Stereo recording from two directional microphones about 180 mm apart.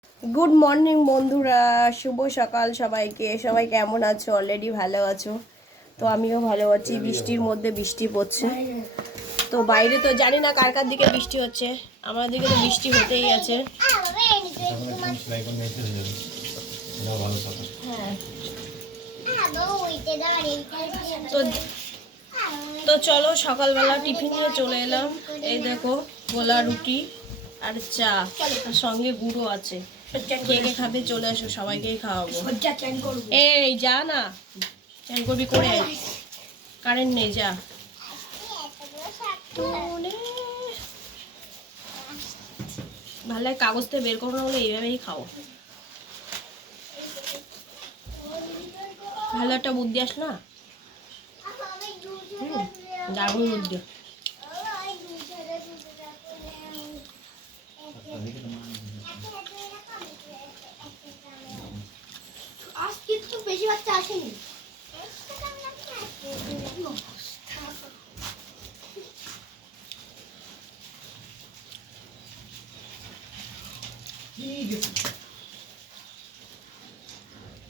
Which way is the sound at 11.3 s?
40° left (ahead or behind).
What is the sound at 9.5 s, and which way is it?
Speech, 20° left (ahead or behind).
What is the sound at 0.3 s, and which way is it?
Speech, 15° left (ahead or behind).